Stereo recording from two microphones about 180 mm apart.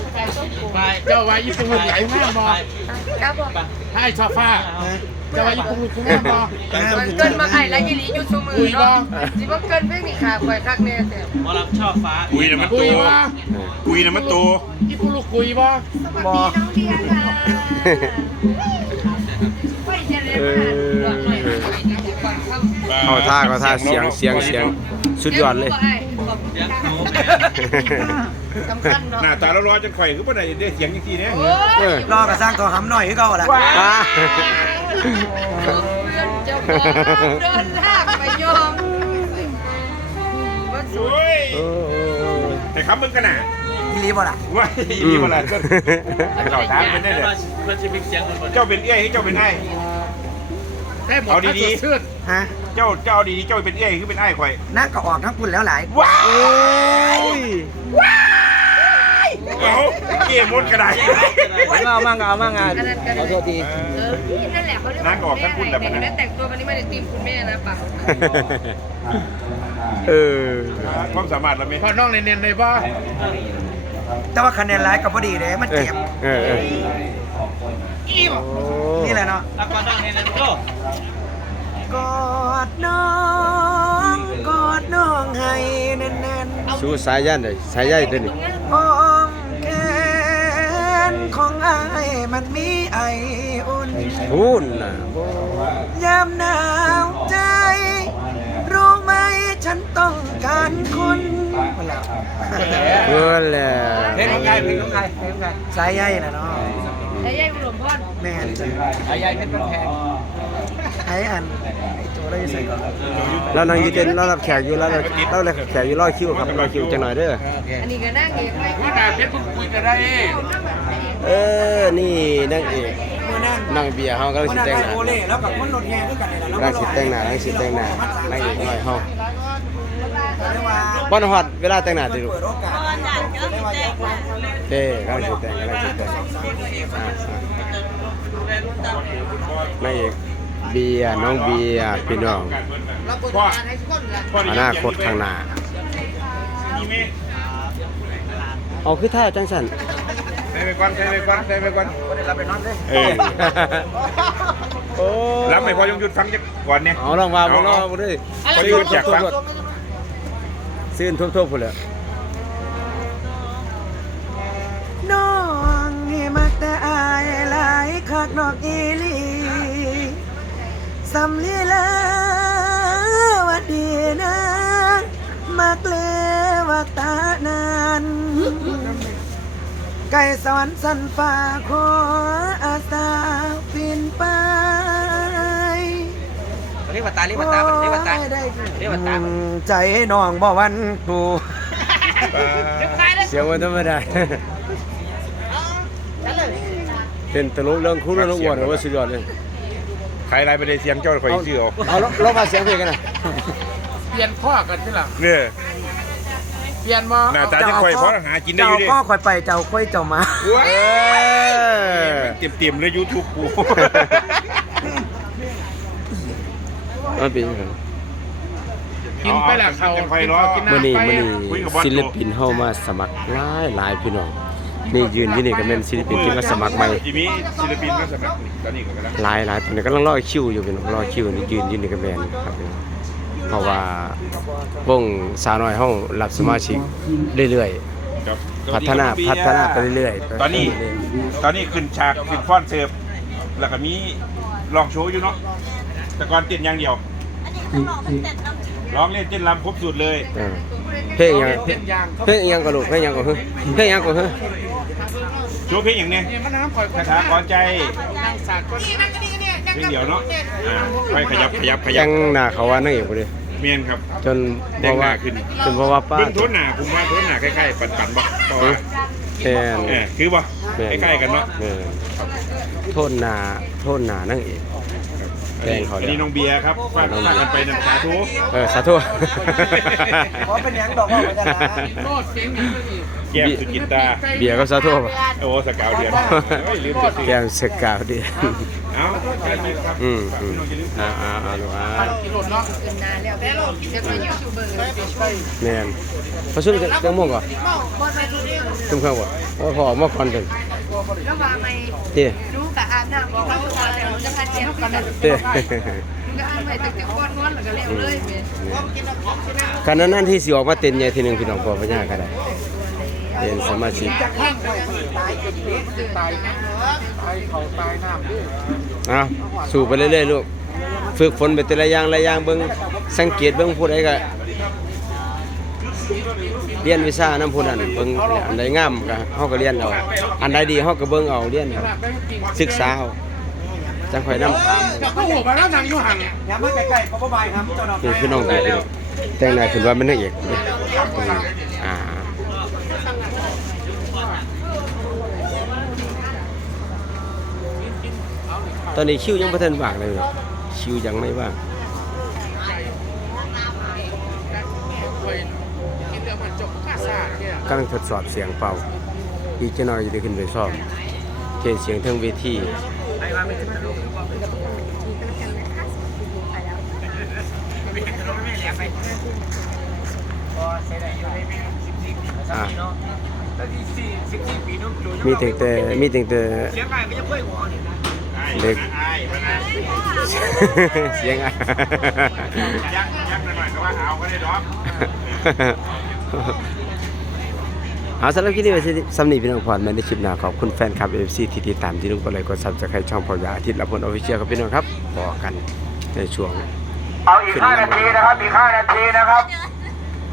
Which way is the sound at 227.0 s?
45° right (ahead or behind).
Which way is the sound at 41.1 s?
50° left (ahead or behind).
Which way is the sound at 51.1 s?
60° right (ahead or behind).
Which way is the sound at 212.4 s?
65° left (ahead or behind).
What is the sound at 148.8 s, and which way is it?
Speech, 35° left (ahead or behind).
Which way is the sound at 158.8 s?
70° left (ahead or behind).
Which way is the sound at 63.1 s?
35° left (ahead or behind).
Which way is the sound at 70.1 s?
15° left (ahead or behind).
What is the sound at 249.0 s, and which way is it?
Speech, 30° right (ahead or behind).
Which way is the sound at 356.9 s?
50° left (ahead or behind).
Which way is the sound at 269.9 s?
45° right (ahead or behind).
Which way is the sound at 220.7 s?
10° left (ahead or behind).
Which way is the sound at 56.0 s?
30° left (ahead or behind).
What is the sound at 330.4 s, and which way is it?
A man's voice, 10° left (ahead or behind).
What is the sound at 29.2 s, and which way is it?
Speech, 70° left (ahead or behind).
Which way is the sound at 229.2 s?
5° left (ahead or behind).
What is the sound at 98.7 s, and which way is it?
Music, centre (ahead or behind).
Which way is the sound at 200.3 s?
70° left (ahead or behind).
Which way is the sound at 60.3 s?
35° left (ahead or behind).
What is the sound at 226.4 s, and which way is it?
Speech, 5° left (ahead or behind).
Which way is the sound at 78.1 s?
25° right (ahead or behind).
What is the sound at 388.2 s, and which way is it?
Speech, 5° left (ahead or behind).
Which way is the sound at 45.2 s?
35° left (ahead or behind).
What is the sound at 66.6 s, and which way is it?
Speech, 65° right (ahead or behind).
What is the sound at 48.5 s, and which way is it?
Speech, 35° left (ahead or behind).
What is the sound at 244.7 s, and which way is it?
Speech, 20° right (ahead or behind).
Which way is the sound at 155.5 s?
75° left (ahead or behind).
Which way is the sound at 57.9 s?
55° left (ahead or behind).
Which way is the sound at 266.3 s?
55° right (ahead or behind).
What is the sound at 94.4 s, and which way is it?
Speech, 10° left (ahead or behind).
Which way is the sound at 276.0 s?
50° right (ahead or behind).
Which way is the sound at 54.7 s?
5° left (ahead or behind).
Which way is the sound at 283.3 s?
35° right (ahead or behind).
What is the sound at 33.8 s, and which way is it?
Speech, 15° left (ahead or behind).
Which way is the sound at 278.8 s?
5° left (ahead or behind).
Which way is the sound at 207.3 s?
65° left (ahead or behind).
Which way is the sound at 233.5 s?
5° left (ahead or behind).